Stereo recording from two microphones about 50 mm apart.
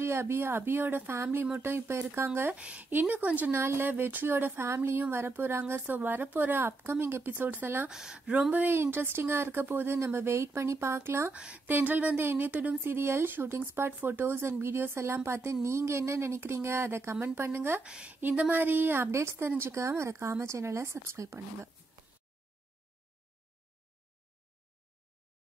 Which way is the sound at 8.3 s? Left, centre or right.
Right.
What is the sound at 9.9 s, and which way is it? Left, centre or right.
Speech, right.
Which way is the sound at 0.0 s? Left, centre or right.
Right.